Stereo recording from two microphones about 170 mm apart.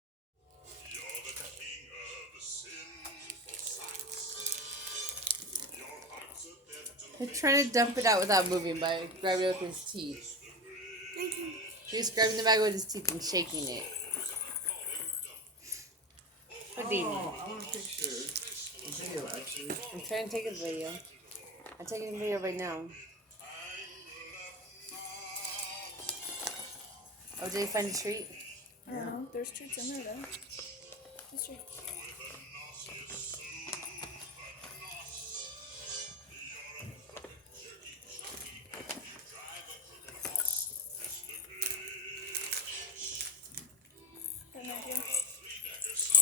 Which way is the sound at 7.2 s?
20° right (ahead or behind).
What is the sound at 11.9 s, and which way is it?
A woman's voice, 25° right (ahead or behind).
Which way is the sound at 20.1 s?
Centre (ahead or behind).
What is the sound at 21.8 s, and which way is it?
Speech, 15° right (ahead or behind).